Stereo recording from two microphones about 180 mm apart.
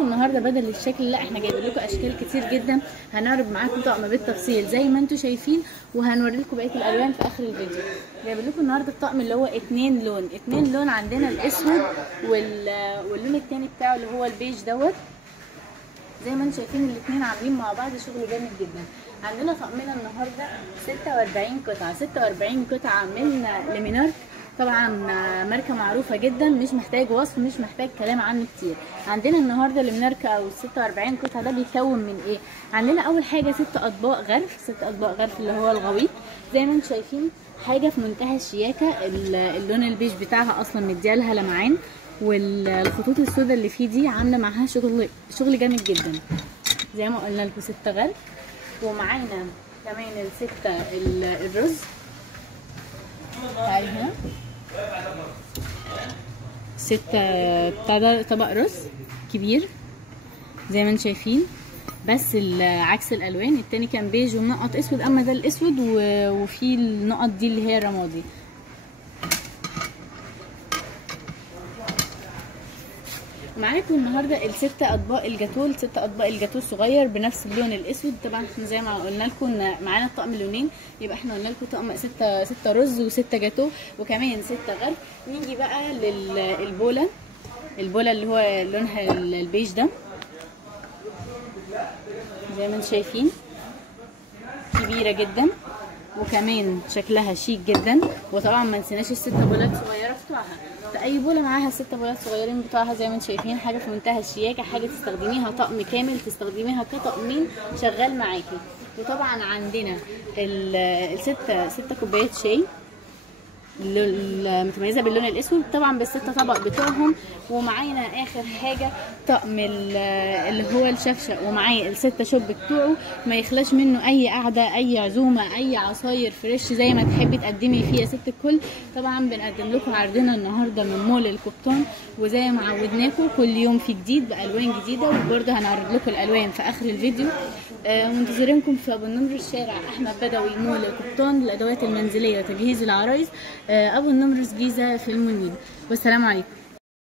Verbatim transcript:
النهارده بدل الشكل لا احنا جايبين لكم اشكال كتير جدا، هنعرض معاكم طقم بالتفصيل زي ما انتم شايفين، وهنوري لكم بقيه الالوان في اخر الفيديو. جايبين لكم النهارده الطقم اللي هو اتنين لون، اتنين لون عندنا الاسود واللون التاني بتاعه اللي هو البيج دوت. زي ما انتم شايفين الاتنين عاملين مع بعض شغل جامد جدا. عندنا طقمنا النهارده ستة واربعين قطعه، ستة واربعين قطعه من لمينارك، طبعا ماركه معروفه جدا، مش محتاج وصف، مش محتاج كلام عنه كتير. عندنا النهارده لمينارك او ستة واربعين قطعه ده بيتكون من ايه؟ عندنا اول حاجه ست اطباق غرف، ست اطباق غرف اللي هو الغويط زي ما انتم شايفين، حاجه في منتهى الشياكه. اللون البيج بتاعها اصلا مديالها لمعان، والخطوط السوداء اللي فيه دي عامله معاها شغل شغل جامد جدا. زي ما قلنا لكم ست غرف، ومعانا كمان الستة الرز. تعالي هنا ستة بتاع طبق رز كبير زي ما انتم شايفين، بس عكس الالوان، التاني كان بيج ومنقط اسود، اما ده الاسود وفي النقط دي اللي هي الرمادي. معاكم النهارده الست اطباق الجاتول، ست اطباق الجاتول صغير بنفس اللون الاسود. طبعا احنا زي ما قلنا لكم ان معانا الطقم لونين، يبقى احنا قلنا لكم طقم ستة ستة رز وستة جاتو وكمان ستة غرف. نيجي بقى للبوله، البوله اللي هو لونها البيج ده زي ما انتم شايفين، كبيره جدا وكمان شكلها شيك جدا. وطبعا ما نسيناش الست بولات صغيره بتوعها، فاي بوله معاها الست بولات صغيرين بتوعها زي ما انتم شايفين، حاجه في منتهى الشياكه، حاجه تستخدميها طقم كامل، تستخدميها كطقمين شغال معاكي. وطبعا عندنا الستة ستة كوبايات شاي متميزه باللون الاسود طبعا بالستة طبق بتوعهم. ومعانا اخر حاجه طقم اللي هو الشفشه، ومعاه الستة شوب بتوعه، ما يخلاش منه اي قعده، اي عزومه، اي عصاير فريش زي ما تحبي تقدمي فيه يا ست الكل. طبعا بنقدم لكم عرضنا النهارده من مول القبطان، وزي ما عودناكم كل يوم في جديد بالوان جديده، وبرده هنعرض لكم الالوان في اخر الفيديو. آه منتظرينكم في ابو النمر، الشارع احمد بدوي، مول القبطان للادوات المنزليه وتجهيز العرايس، آه ابو النمر جيزه في المنيب. والسلام عليكم.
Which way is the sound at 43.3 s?
60° right (ahead or behind).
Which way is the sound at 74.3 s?
50° left (ahead or behind).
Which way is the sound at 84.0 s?
55° left (ahead or behind).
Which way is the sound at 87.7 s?
35° left (ahead or behind).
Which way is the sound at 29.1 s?
20° right (ahead or behind).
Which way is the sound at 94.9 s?
35° left (ahead or behind).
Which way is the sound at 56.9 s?
45° left (ahead or behind).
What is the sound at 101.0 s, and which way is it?
Speech, 65° left (ahead or behind).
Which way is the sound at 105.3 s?
30° left (ahead or behind).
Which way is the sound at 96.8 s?
40° left (ahead or behind).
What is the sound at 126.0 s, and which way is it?
Speech, 50° left (ahead or behind).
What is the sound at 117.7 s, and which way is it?
A woman's voice, 45° left (ahead or behind).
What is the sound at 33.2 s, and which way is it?
Speech, 35° right (ahead or behind).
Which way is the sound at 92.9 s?
45° left (ahead or behind).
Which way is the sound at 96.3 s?
55° left (ahead or behind).